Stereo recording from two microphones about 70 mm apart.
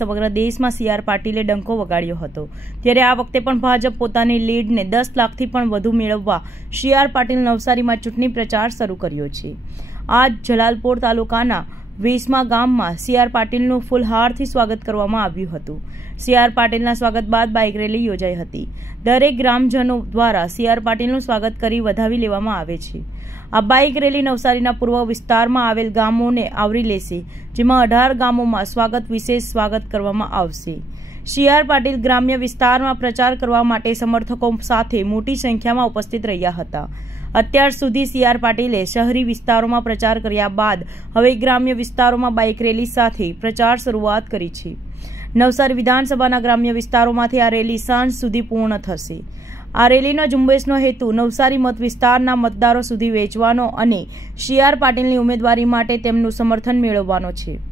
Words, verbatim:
સમગ્ર દેશમાં C R પાટીલે ડંકો વગાડ્યો હતો, ત્યારે આ વખતે પણ ભાજપ પોતાની લીડને દસ લાખથી પણ વધુ મેળવવા સી આર પાટીલ નવસારીમાં ચૂંટણી પ્રચાર શરૂ કર્યો છે। આજ જલાલપોર તાલુકાના વેસમા ગામમાં સી આર પાટીલનું ફૂલહારથી સ્વાગત કરવામાં આવ્યું હતું। સી આર પાટીલના સ્વાગત બાદ બાઇક રેલી યોજાઈ હતી। દરેક ગ્રામજનો દ્વારા સી આર પાટીલનું સ્વાગત કરી વધાવી લેવામાં આવે છે। આ બાઇક રેલી નવસારીના પૂર્વ વિસ્તારમાં આવેલ ગામોને આવરી લેશે, જેમાં અઢાર ગામોમાં સ્વાગત વિશેષ સ્વાગત કરવામાં આવશે। સી આર પાટીલ ગ્રામ્ય વિસ્તારમાં પ્રચાર કરવા માટે સમર્થકો સાથે મોટી સંખ્યામાં ઉપસ્થિત રહ્યા હતા। અત્યાર સુધી સી આર પાટીલે શહેરી વિસ્તારોમાં પ્રચાર કર્યા બાદ હવે ગ્રામ્ય વિસ્તારોમાં બાઇક રેલી સાથે પ્રચાર શરૂઆત કરી છે। નવસારી વિધાનસભાના ગ્રામ્ય વિસ્તારોમાંથી આ રેલી સાંજ સુધી પૂર્ણ થશે। આ રેલીનો ઝુંબેશનો હેતુ નવસારી મત વિસ્તારના મતદારો સુધી વેચવાનો અને સી આર પાટીલની ઉમેદવારી માટે તેમનું સમર્થન મેળવવાનો છે।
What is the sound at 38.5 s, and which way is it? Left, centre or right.
A woman's voice, right.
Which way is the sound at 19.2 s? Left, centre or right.
Right.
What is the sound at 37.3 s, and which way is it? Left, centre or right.
Speech, right.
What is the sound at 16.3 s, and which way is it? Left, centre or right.
Speech, right.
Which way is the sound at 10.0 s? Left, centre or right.
Right.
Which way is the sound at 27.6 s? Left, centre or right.
Right.